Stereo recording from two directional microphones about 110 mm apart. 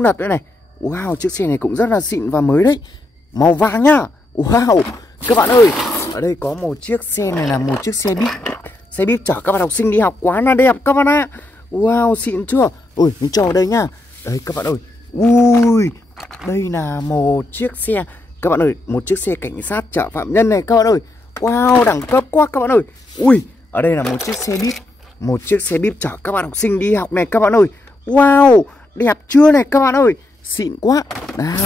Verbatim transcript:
Thật nữa này. Wow, chiếc xe này cũng rất là xịn và mới đấy. Màu vàng nhá. Wow, các bạn ơi, ở đây có một chiếc xe này là một chiếc xe bíp. Xe bíp chở các bạn học sinh đi học quá là đẹp các bạn ạ. Wow, xịn chưa? Ui, mình cho vào đây nhá. Đấy các bạn ơi. Ui, đây là một chiếc xe. Các bạn ơi, một chiếc xe cảnh sát chở phạm nhân này các bạn ơi. Wow, đẳng cấp quá các bạn ơi. Ui, ở đây là một chiếc xe bíp. Một chiếc xe bíp chở các bạn học sinh đi học này các bạn ơi. Wow, đẹp chưa này các bạn ơi. Xịn quá. Nào,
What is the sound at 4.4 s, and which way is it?
Speech, 30° left (ahead or behind).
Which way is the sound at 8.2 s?
Centre (ahead or behind).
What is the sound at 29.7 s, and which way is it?
Speech, 25° left (ahead or behind).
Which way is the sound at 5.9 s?
30° left (ahead or behind).